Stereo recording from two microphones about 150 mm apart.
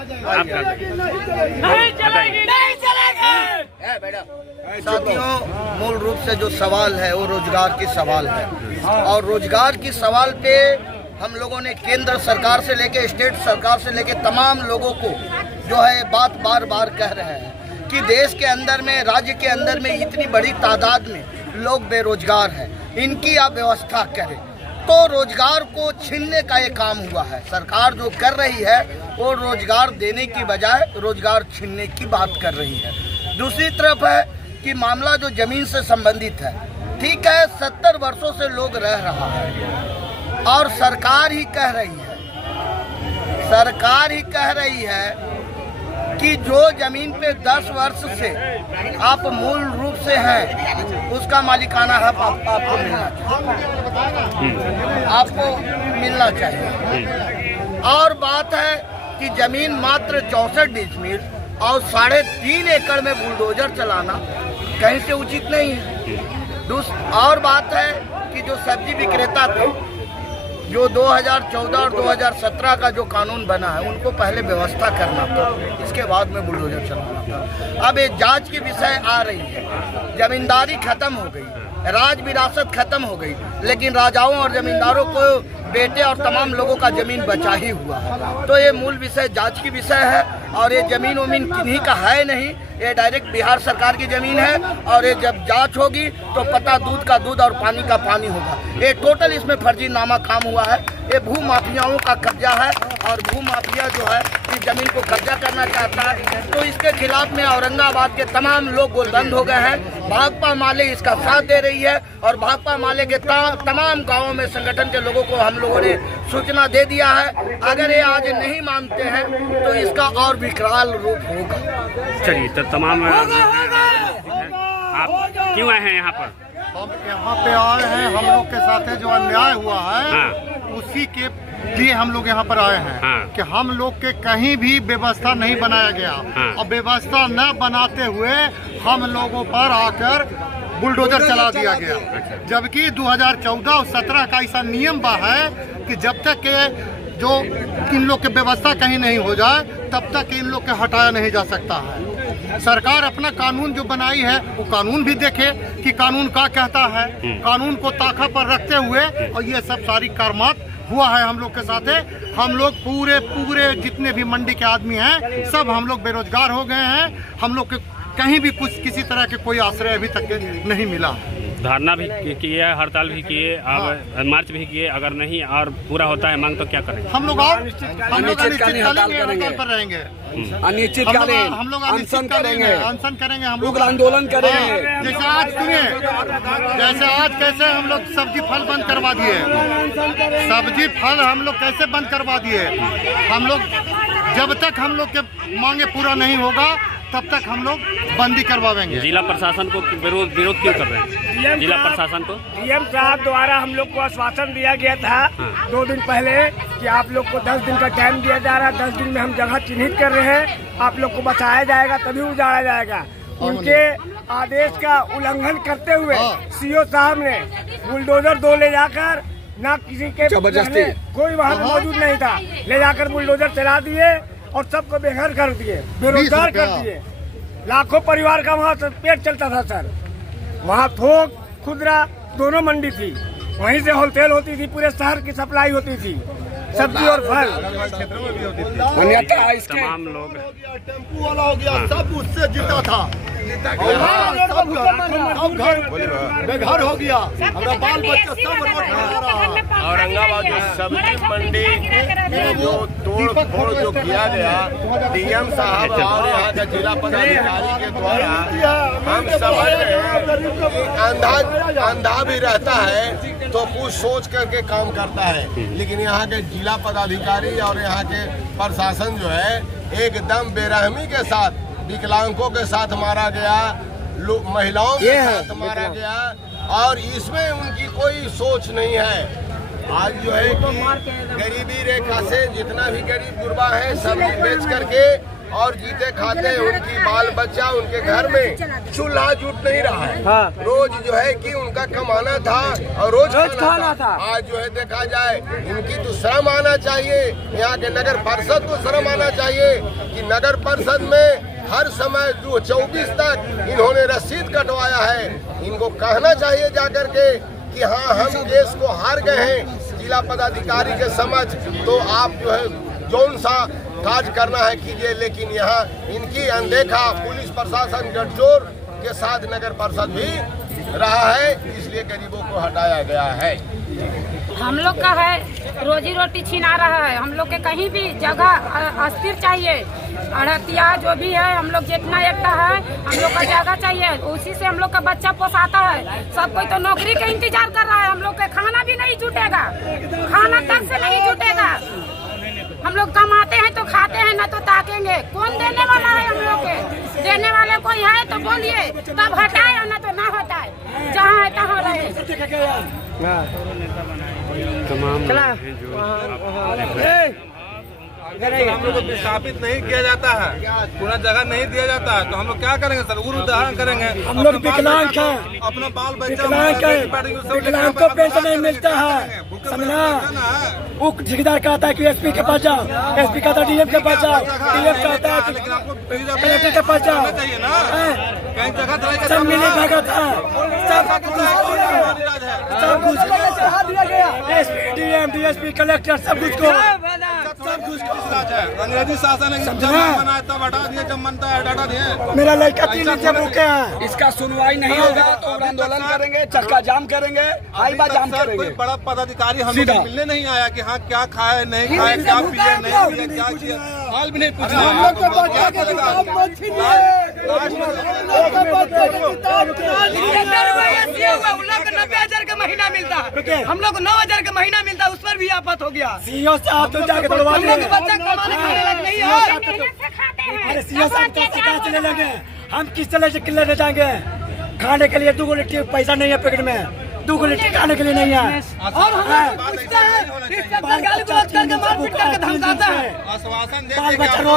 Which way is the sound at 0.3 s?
15° right (ahead or behind).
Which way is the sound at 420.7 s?
70° right (ahead or behind).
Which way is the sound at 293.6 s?
15° left (ahead or behind).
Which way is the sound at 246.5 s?
5° right (ahead or behind).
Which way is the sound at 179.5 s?
5° left (ahead or behind).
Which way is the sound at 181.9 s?
50° right (ahead or behind).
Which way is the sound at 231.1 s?
25° right (ahead or behind).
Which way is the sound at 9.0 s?
Centre (ahead or behind).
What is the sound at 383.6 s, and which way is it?
Speech, 30° left (ahead or behind).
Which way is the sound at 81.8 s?
Centre (ahead or behind).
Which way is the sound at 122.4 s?
20° right (ahead or behind).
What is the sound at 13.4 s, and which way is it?
Speech, 15° left (ahead or behind).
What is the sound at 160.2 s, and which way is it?
A man's voice, 20° right (ahead or behind).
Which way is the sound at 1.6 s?
10° left (ahead or behind).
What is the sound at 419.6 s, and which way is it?
Speech, 30° left (ahead or behind).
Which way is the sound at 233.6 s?
Centre (ahead or behind).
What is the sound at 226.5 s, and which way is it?
A man's voice, 60° left (ahead or behind).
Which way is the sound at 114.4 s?
Centre (ahead or behind).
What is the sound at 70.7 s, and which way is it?
Speech, 10° right (ahead or behind).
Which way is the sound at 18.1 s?
Centre (ahead or behind).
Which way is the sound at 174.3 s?
45° right (ahead or behind).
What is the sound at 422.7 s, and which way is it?
A man's voice, 25° right (ahead or behind).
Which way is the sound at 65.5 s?
5° right (ahead or behind).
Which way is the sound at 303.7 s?
Centre (ahead or behind).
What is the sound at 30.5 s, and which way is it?
Speech, 10° right (ahead or behind).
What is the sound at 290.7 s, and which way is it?
Speech, centre (ahead or behind).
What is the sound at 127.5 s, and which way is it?
Speech, 15° right (ahead or behind).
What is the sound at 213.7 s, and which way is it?
A man's voice, 10° left (ahead or behind).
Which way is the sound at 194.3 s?
10° right (ahead or behind).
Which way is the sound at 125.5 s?
15° right (ahead or behind).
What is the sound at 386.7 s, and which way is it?
A man's voice, 45° left (ahead or behind).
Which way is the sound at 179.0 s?
70° right (ahead or behind).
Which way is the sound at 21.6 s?
5° right (ahead or behind).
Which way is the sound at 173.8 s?
30° right (ahead or behind).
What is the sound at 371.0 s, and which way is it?
Speech, 10° right (ahead or behind).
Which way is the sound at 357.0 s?
35° left (ahead or behind).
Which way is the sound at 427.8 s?
10° right (ahead or behind).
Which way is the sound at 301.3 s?
10° right (ahead or behind).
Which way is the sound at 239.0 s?
85° right.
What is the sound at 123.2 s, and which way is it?
Speech, 45° left (ahead or behind).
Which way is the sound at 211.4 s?
5° right (ahead or behind).